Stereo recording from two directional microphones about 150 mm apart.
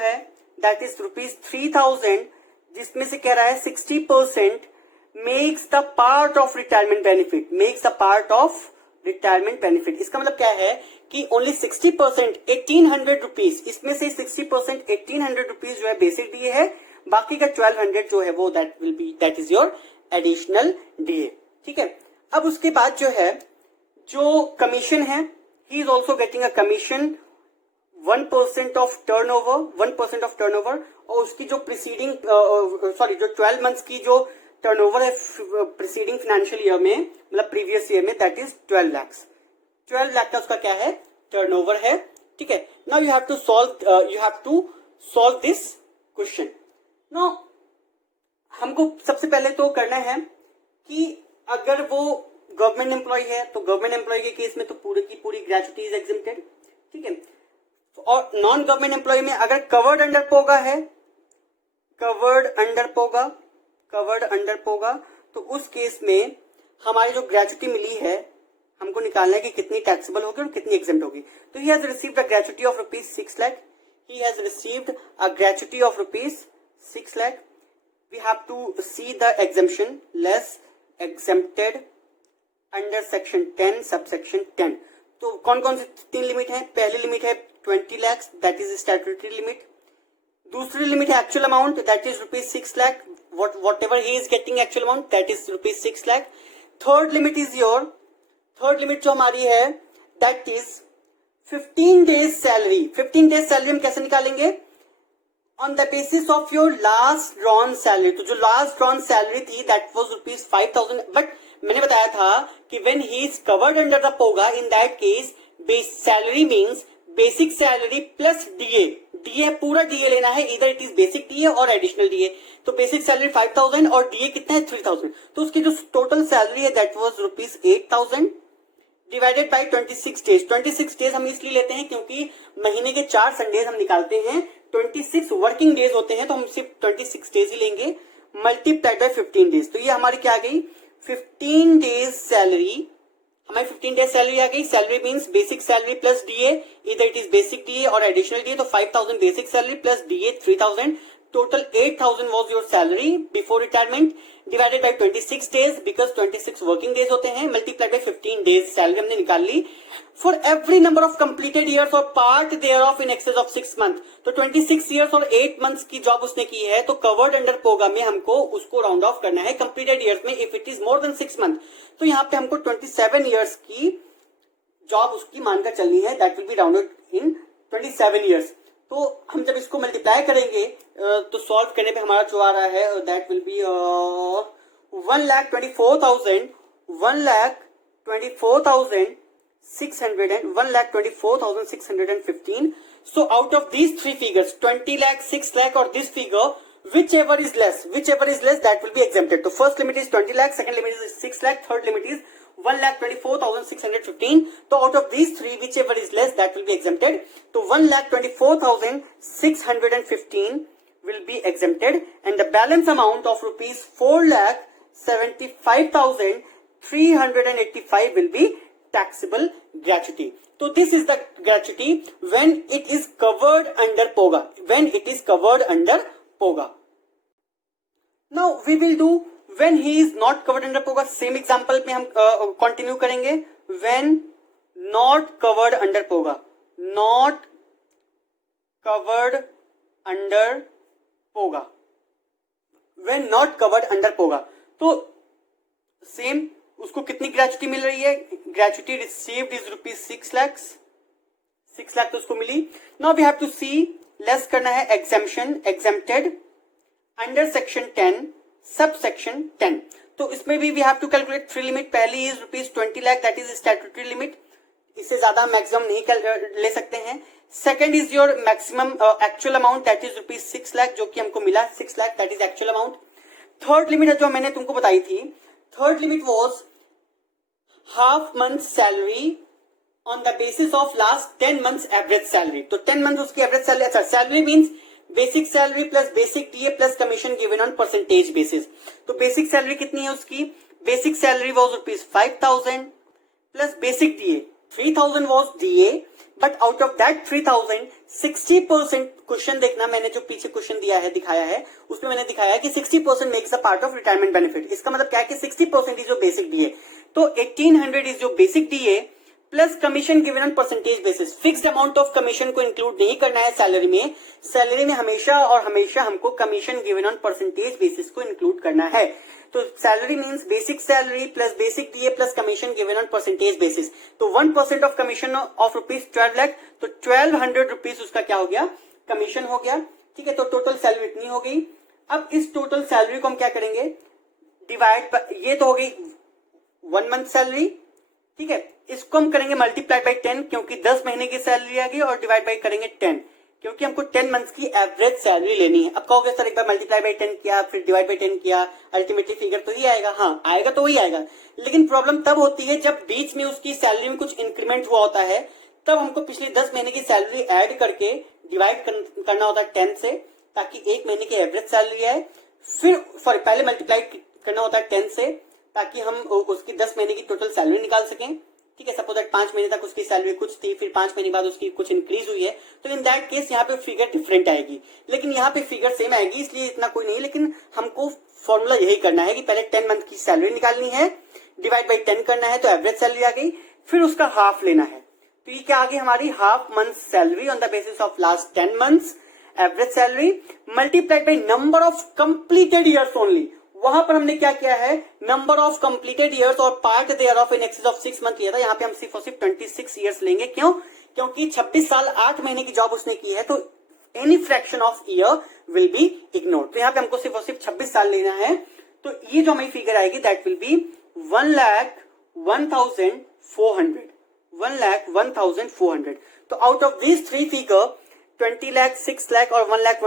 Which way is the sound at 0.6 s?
15° right (ahead or behind).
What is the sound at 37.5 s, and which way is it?
Speech, 15° right (ahead or behind).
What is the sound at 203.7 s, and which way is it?
Speech, 35° right (ahead or behind).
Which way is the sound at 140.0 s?
25° right (ahead or behind).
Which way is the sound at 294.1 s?
20° right (ahead or behind).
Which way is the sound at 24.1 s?
10° right (ahead or behind).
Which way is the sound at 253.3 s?
10° left (ahead or behind).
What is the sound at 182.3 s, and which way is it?
Speech, 30° right (ahead or behind).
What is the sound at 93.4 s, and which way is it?
Speech, 25° right (ahead or behind).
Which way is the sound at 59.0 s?
20° right (ahead or behind).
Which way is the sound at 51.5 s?
10° right (ahead or behind).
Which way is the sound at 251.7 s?
15° right (ahead or behind).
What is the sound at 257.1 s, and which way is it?
Speech, 5° left (ahead or behind).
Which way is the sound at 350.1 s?
35° right (ahead or behind).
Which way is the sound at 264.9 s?
25° right (ahead or behind).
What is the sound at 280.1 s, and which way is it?
A woman's voice, 30° right (ahead or behind).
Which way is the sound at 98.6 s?
35° right (ahead or behind).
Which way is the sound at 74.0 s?
30° right (ahead or behind).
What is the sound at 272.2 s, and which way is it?
Speech, 40° right (ahead or behind).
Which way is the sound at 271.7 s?
20° right (ahead or behind).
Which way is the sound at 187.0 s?
20° right (ahead or behind).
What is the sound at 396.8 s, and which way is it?
Speech, 30° right (ahead or behind).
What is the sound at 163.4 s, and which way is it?
Speech, 35° right (ahead or behind).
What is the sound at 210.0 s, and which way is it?
A woman's voice, 20° right (ahead or behind).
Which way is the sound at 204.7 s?
20° right (ahead or behind).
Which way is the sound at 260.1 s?
10° right (ahead or behind).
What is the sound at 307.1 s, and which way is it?
A woman's voice, 10° right (ahead or behind).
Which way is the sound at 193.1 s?
40° right (ahead or behind).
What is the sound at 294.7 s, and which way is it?
Speech, 30° right (ahead or behind).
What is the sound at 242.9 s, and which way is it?
Speech, 20° right (ahead or behind).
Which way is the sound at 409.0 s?
10° right (ahead or behind).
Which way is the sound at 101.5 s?
20° right (ahead or behind).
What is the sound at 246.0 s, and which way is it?
A woman's voice, centre (ahead or behind).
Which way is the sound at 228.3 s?
20° right (ahead or behind).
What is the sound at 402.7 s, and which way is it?
A woman's voice, 20° right (ahead or behind).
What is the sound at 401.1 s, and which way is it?
A woman's voice, 35° right (ahead or behind).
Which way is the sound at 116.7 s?
35° right (ahead or behind).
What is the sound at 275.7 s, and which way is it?
Speech, 30° right (ahead or behind).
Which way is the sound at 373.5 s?
35° right (ahead or behind).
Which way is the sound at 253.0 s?
Centre (ahead or behind).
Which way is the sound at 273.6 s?
Centre (ahead or behind).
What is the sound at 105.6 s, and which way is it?
Speech, 25° right (ahead or behind).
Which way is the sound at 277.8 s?
35° right (ahead or behind).